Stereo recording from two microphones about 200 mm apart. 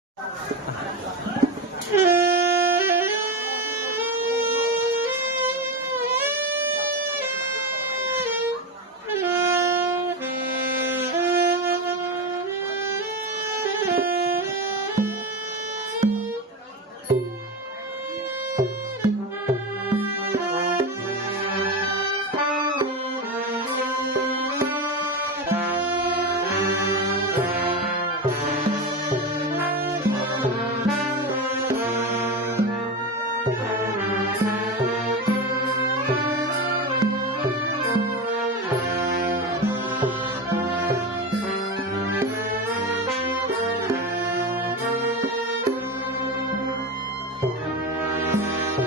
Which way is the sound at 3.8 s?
10° right (ahead or behind).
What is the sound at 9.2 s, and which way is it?
Wind instrument, 10° right (ahead or behind).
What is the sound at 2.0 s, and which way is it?
Saxophone, 10° right (ahead or behind).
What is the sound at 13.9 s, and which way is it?
Music, 50° right (ahead or behind).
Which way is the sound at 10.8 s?
10° right (ahead or behind).